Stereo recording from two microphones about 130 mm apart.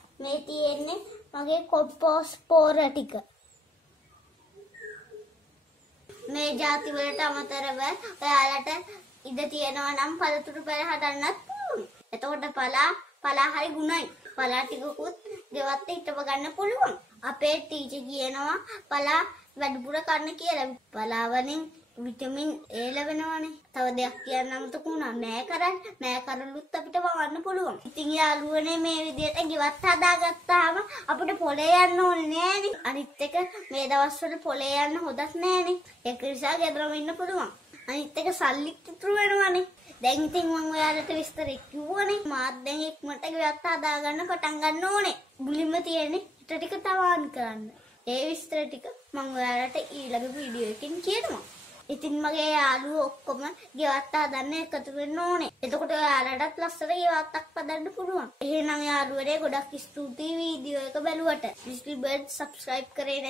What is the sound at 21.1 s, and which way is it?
Speech, 5° right (ahead or behind).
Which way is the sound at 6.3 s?
5° right (ahead or behind).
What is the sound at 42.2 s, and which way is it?
A woman's voice, 5° right (ahead or behind).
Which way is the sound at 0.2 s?
35° left (ahead or behind).